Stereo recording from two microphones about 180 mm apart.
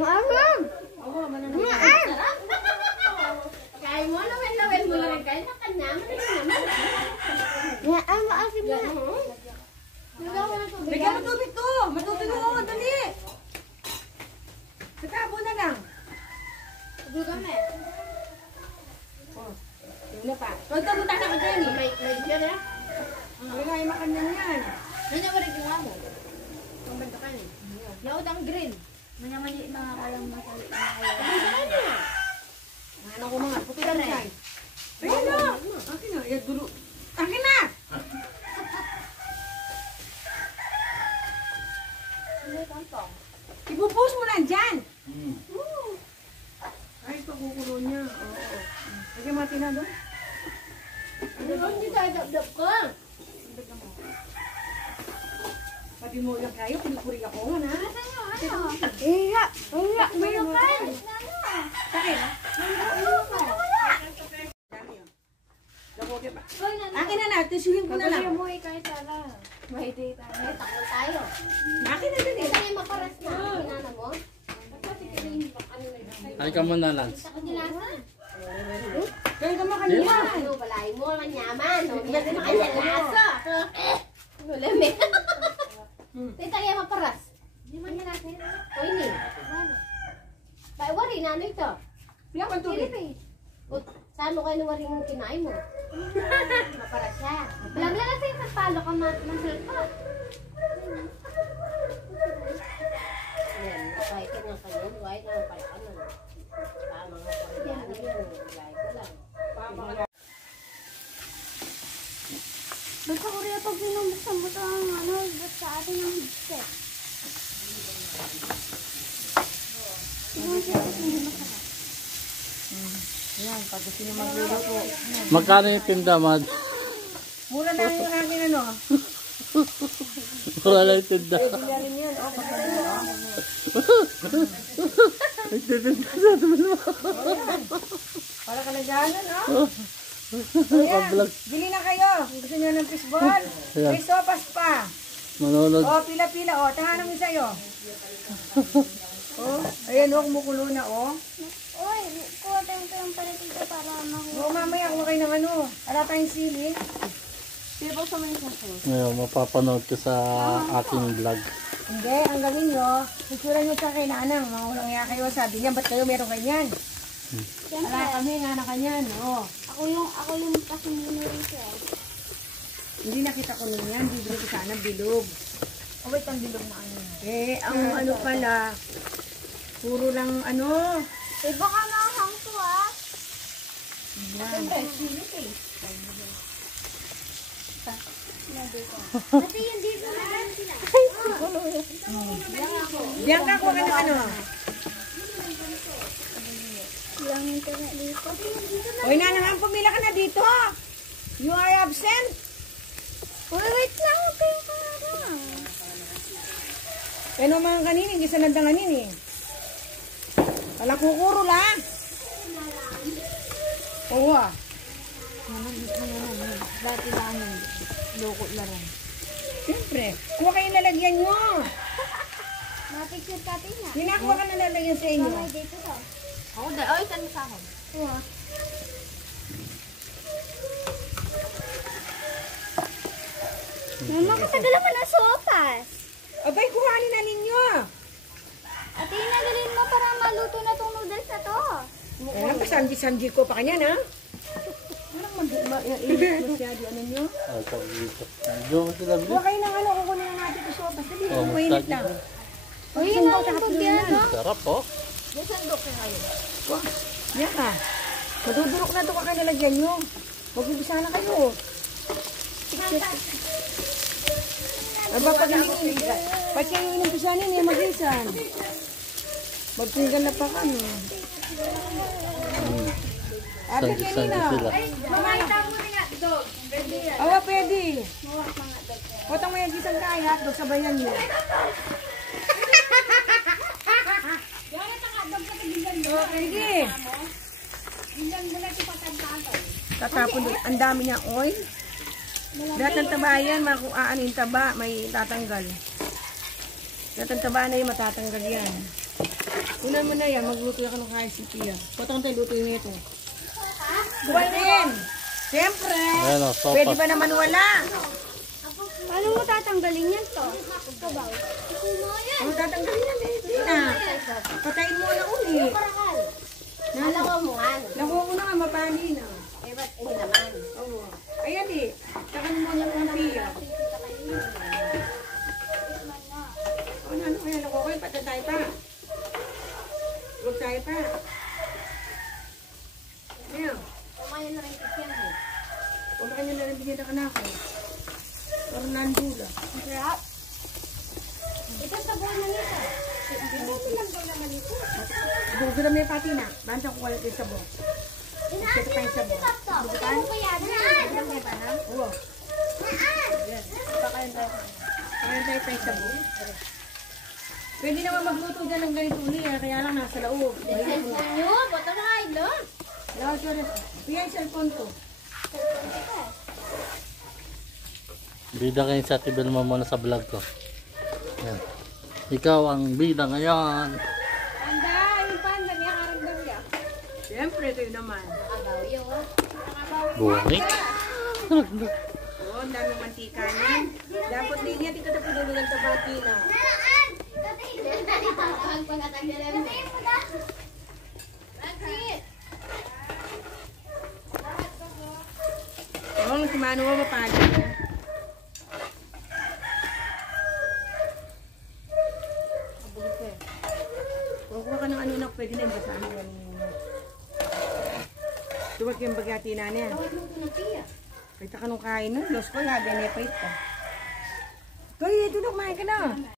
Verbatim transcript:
Mama. Kain mo na well mo lang kain na kanya mo naman. Ya, ang maasim na. Bigyan mo tubig to. Matubig mo, dali. Sakabo na lang. Duga me. Oh. Yun pa. Huwag ka muna na kayo ni. May dyan ya. Ang ay makanyan yan. Ano ba rin yung amo? Ang banda ka ni. Yaod ang grill. Manya-manya mga kayang masali. Ano ko mga? Puti ka na yan. Ayan na. Akin na. Ayan dulo. Akin na! Ibubuhos mo lang dyan. Ay, pakukulo niya. Oo. Lagyan mati na doon. Ano ba? Hindi tayo dap-dap ka. Pati mo lang kayo, pinupuri ako. Ano? Ano? Iya. Iya. Mayo ka. Sakit ha? Akin na na, tisuhin ko na lang. Pagkali mo eh, kahit ala. Mahiti tayo. May takal tayo. Akin na din eh. Kasi maparas na. Kinana mo? Ay ka muna, Lance. Kaya ka makanila. Ano, balay mo, manyaman. Hindi ka makanilasa. Lumi. Hindi tayo maparas. Hindi manilasa yun. O ini. Kaya wari na ano ito? Piyak ang tubig. Saan mo kayo nawari mong kinain mo? Maparas siya. Blabla kasi yung palo ka masalpa. Ayan, nakaikin ng kanyon. White na mapalakan na. Tama nga po. Diyan na yun. Like ko lang. Ba't ako rin pag binubuksan mo ito ang ano, ba't sa atin ang headset? Siguro siya ito hindi masarap. Ayan, pag gusto nyo magluluto. Magkano yung tinda, Mad? Mura na yung akin ano. Mura na yung tinda. Eh, bilyanin yan. O, pagkain mo. Nagtitinda sa naman mo. Para ka na dyanan, o. Ayan, bili na kayo. Gusto nyo ng fishball. May sopas pa. Manunod. O, pila-pila, o. Tahanam mo sa'yo. O, ayan, o, kumukulo na, o. Uy, kuha tayo pa yung palatito para makuha. Oo, mamaya kuha kayo ng ano. Ala tayong sili. Sige po sa mga isa. Ngayon, mapapanood ko sa aking vlog. Hindi, ang gawin nyo, picturean nyo sa kay Nanang. Mga ulang nga kayo, sabi niya, ba't kayo meron kanyan? Hmm. Ala kami nga na kanyan, o. Ako yung, ako yung pasimino rin siya. Hindi nakita ko nun yan, bibili ko sana bilog. O, wait, ang bilog na ano. Eh, ang ano pala, puro lang ano. Eh, baka nakahang to ah. Yan. Sili eh. Kasi yung dito na lang sila. Diyan ka, kuha ka ng ano. Lang yung taga dito. Uy, Nanang, pumila ka na dito. You are absent. Uy, wait lang. Okay ka na. Ano mga kanini, hindi sa nandanganin eh. Wala kukuro lang. Oo ah. Dati lang yung loko na rin. Siyempre, kuha kayo nalagyan nyo. Mapicture natin niya. Hinakuha ka nalalagyan sa inyo. Mamay dito to. Oo, dahil. O, itan mo sa akin. Oo. Mama, katagal naman ang sopas. Abay, kuhanin na ninyo. Ate, nagalin mo para maluto na itong noodles na to. Ayan, pasanji-sanji ko pa kanya, na? Parang mag-iit masyado, ano nyo? Oo, pag-iit. Huwag kayo ng ano, kukunin na natin ito sopas. Dali, mainit na. O, yun na yung pagyan, no? Sarap, oh. Yung sandok na kayo. Yan ka. Madudurok na ito ka nalagyan nyo. Mag-ubisa na kayo. Aba, pag hindi pag kayo inumpisanin, yung mag-isan. Magtinggan na pa kami. Ate, kanina. Mamahita mo na nga, dog. Awa, pwede. Potang may agisang kain, hotdog, sabayan nyo. Sige. Tatapon doon. Ang dami niya oil. Lahat ng taba yan, kung aan yung taba, may tatanggal. Lahat ng taba na yun, matatanggal yan. Unan mo na yan, magluto yan ka ng kahit si Pia. Potang tayo luto yung ito. Buwain! Siyempre! Pwede ba naman wala? Paano mo tatanggalin yan to? Ano tatanggalin yan eh? Hindi na. Patayin mo na uli. Nalawa mo nga. Nakuha mo na nga, mapani na. Eh, ba't hindi naman? Oo. Ayan eh. Takan mo na ng Pia. Ano, ano kaya nakuha ko? Patatay pa. Huwag tayo pa. Ayan. Kumayan na rin kityan eh. Kumayan na rin bigyan na ka na ako. Parang nandula. Sarap. Ito sa buwan na nito. Ito lang daw naman ito. Bugo na may pati na. Banta ko kulit yung sabong. Ito pa yung sabong. Bugutan? Bugutan may pana? Oo. Pakayan tayo. Pakayan tayo pa yung sabong. Pwede naman magluto dyan ng ganito uli. Kaya lang nasa loob. Cellphone nyo. Bota na kayo doon. Piyan yung cellphone ko. Cellphone ko. Bida kayo sa tibel mo muna sa vlog ko. Yan. Ikaw ang bida ngayon. Anda, yung panda niya karagdag niya. Siyempre, ito yun naman. Nakabaw yun. Burik. Oo, ang daming mantika niyan. Dapat din niya, dito na pinulo ng tabati na. Ang pangatanggalan mo. Oo, si Mano mo mapali. Kuha ka ng ano na pwede na yung basahan yan. Tuwag yung bagati na niya. Kita ka nung kain nun. Los ko, labi niya pa ito. Kaya ito na, kumain ka na.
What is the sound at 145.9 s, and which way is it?
Speech, 10° left (ahead or behind).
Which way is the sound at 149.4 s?
15° left (ahead or behind).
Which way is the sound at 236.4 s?
55° left (ahead or behind).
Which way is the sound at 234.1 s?
40° right (ahead or behind).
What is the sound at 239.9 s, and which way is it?
Speech, 25° right (ahead or behind).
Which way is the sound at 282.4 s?
50° right (ahead or behind).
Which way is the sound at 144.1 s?
10° left (ahead or behind).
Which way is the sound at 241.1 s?
5° right (ahead or behind).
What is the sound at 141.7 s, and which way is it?
Speech, 15° left (ahead or behind).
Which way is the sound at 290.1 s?
10° left (ahead or behind).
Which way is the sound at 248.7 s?
20° right (ahead or behind).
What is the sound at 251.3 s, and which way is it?
Speech, centre (ahead or behind).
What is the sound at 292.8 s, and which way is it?
Speech, 5° right (ahead or behind).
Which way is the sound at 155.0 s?
15° left (ahead or behind).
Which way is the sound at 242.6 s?
50° left (ahead or behind).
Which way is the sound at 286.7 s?
5° left (ahead or behind).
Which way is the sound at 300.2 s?
40° right (ahead or behind).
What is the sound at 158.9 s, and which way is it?
Speech, 10° right (ahead or behind).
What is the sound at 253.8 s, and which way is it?
Speech, 65° right (ahead or behind).